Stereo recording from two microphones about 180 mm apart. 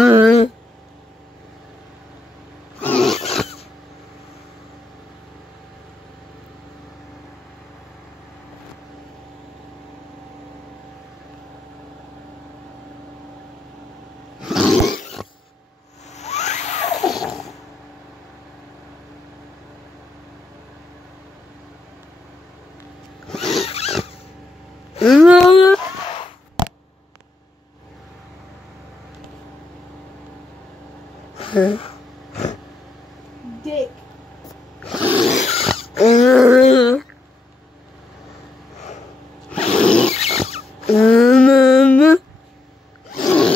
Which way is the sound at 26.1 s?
30° left (ahead or behind).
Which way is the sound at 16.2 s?
40° left (ahead or behind).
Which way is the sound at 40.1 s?
35° left (ahead or behind).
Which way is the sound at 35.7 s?
35° left (ahead or behind).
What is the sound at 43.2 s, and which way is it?
Zipper, 5° left (ahead or behind).